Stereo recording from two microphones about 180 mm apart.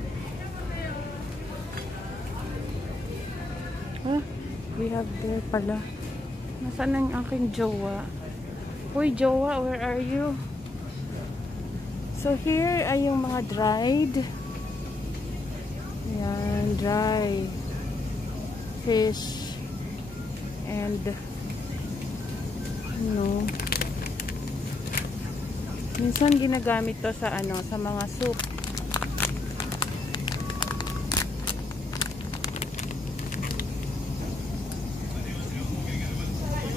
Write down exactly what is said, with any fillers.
Ah, we have there pala. Nasaan ang aking jowa? Uy, jowa, where are you? So here ay yung mga dried. Yan, dry fish and ano, minsan ginagamit to sa ano, sa mga soup.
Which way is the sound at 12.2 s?
15° left (ahead or behind).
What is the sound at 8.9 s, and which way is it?
Speech, 5° right (ahead or behind).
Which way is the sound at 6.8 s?
10° right (ahead or behind).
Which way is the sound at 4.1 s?
30° right (ahead or behind).